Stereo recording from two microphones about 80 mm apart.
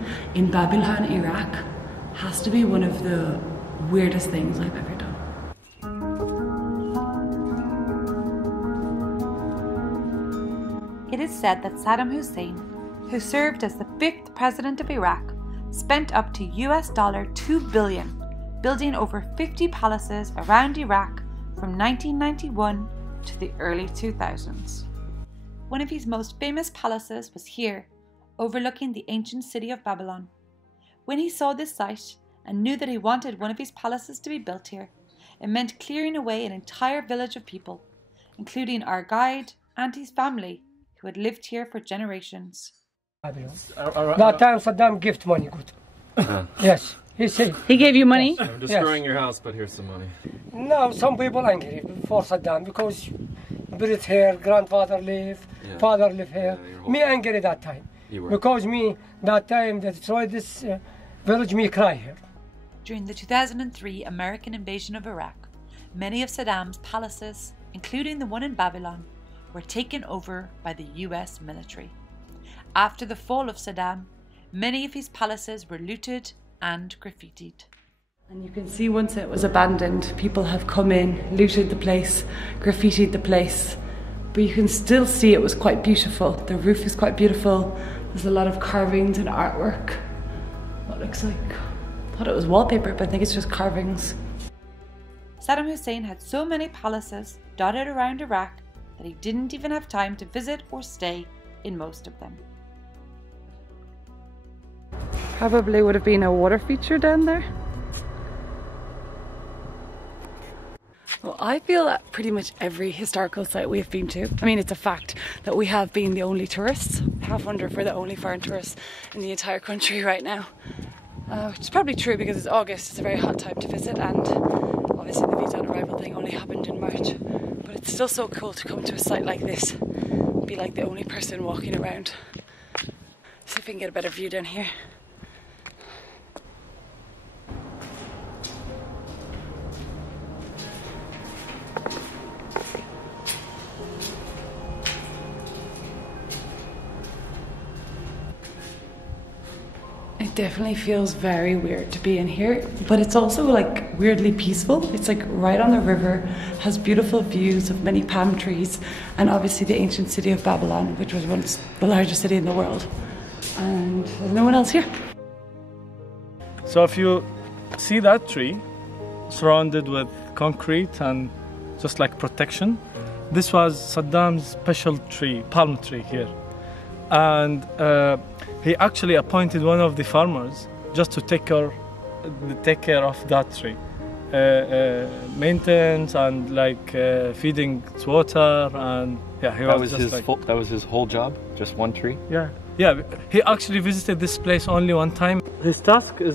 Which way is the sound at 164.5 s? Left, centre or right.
Centre.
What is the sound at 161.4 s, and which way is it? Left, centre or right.
A woman's voice, centre.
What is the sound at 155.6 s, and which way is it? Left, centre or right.
Speech, centre.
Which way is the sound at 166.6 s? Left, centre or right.
Centre.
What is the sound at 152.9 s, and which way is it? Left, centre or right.
A woman's voice, centre.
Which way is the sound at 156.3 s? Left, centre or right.
Centre.